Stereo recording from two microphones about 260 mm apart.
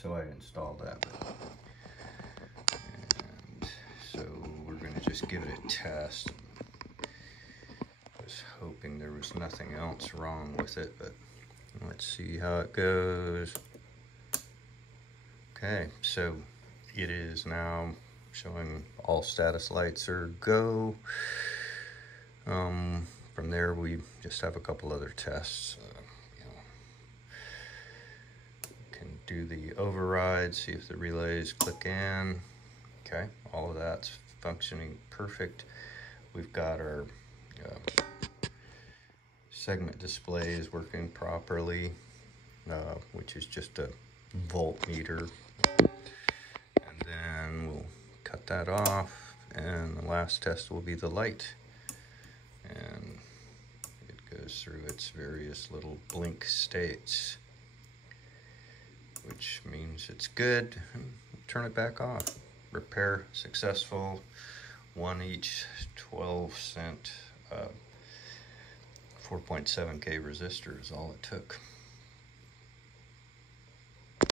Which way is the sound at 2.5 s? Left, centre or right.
Left.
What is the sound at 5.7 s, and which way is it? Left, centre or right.
Speech, centre.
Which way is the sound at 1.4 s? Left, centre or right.
Left.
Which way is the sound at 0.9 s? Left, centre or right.
Left.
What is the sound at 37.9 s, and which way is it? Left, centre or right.
Music, left.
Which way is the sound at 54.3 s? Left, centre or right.
Centre.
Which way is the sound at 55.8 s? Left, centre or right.
Centre.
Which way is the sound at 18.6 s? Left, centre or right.
Centre.